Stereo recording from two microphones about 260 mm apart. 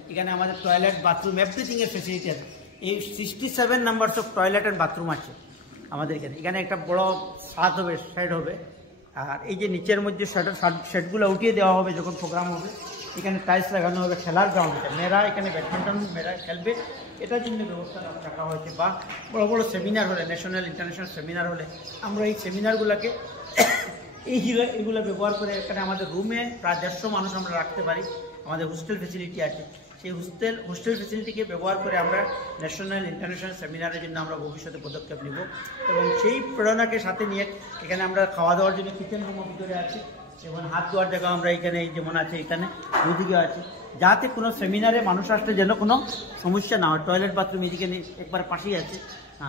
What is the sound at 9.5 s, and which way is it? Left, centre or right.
A man's voice, centre.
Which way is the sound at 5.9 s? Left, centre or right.
Centre.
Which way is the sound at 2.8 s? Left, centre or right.
Centre.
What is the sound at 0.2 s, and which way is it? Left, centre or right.
A man's voice, left.